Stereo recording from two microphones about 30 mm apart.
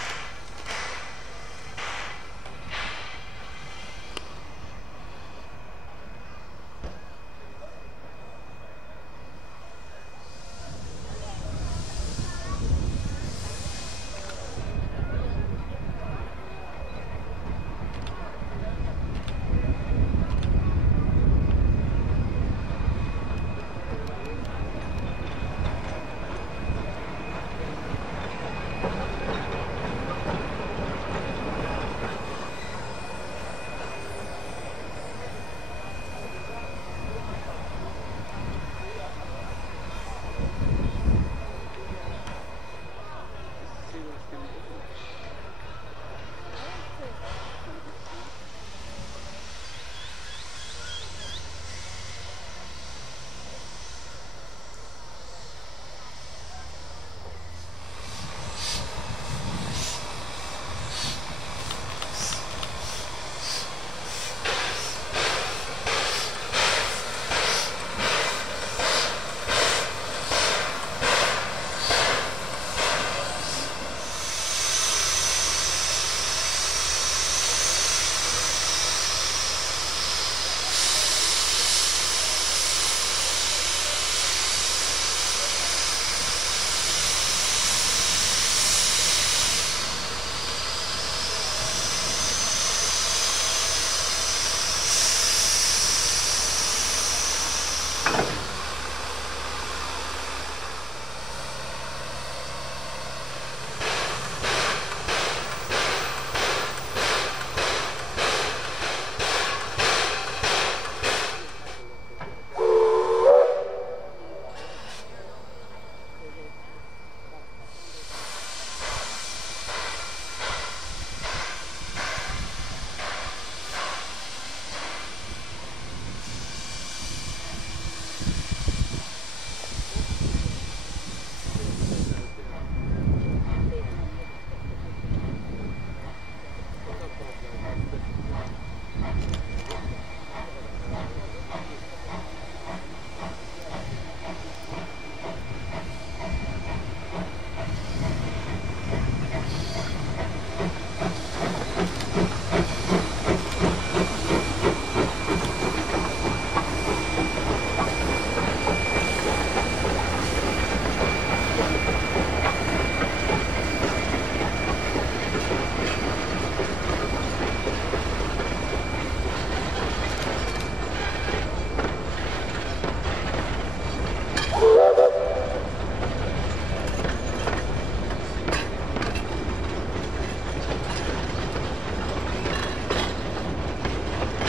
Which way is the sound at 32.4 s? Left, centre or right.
Centre.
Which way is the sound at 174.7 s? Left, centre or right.
Left.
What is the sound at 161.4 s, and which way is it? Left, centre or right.
Train, left.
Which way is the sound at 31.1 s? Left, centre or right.
Left.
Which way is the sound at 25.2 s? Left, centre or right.
Centre.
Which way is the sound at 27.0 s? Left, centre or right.
Centre.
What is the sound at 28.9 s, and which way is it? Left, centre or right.
Train, centre.